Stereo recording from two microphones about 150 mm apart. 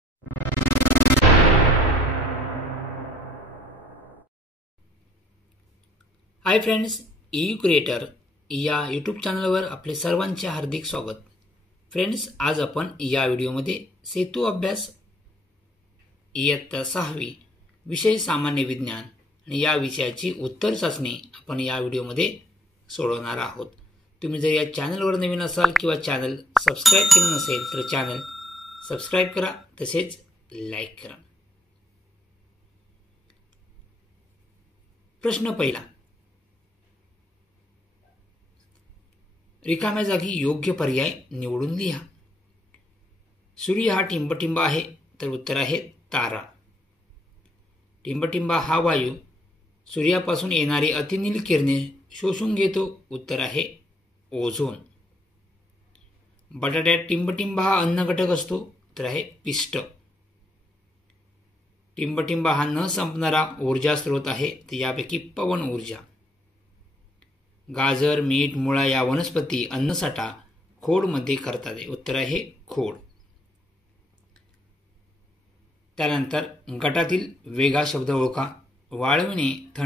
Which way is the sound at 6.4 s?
Centre (ahead or behind).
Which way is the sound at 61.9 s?
5° left (ahead or behind).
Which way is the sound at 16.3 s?
5° left (ahead or behind).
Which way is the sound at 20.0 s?
5° left (ahead or behind).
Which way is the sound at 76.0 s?
5° left (ahead or behind).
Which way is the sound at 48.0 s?
5° left (ahead or behind).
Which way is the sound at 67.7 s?
5° left (ahead or behind).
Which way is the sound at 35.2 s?
5° left (ahead or behind).